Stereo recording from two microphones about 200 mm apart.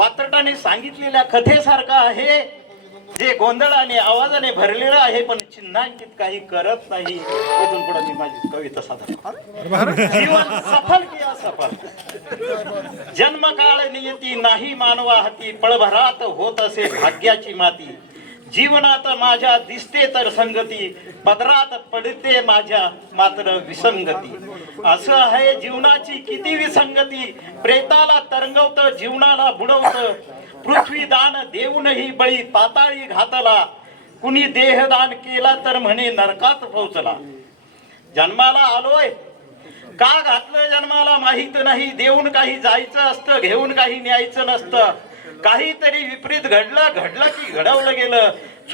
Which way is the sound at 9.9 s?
45° right (ahead or behind).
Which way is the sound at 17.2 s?
55° right (ahead or behind).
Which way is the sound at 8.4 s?
30° right (ahead or behind).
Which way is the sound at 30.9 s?
55° right (ahead or behind).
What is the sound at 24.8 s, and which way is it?
A woman's voice, 60° right (ahead or behind).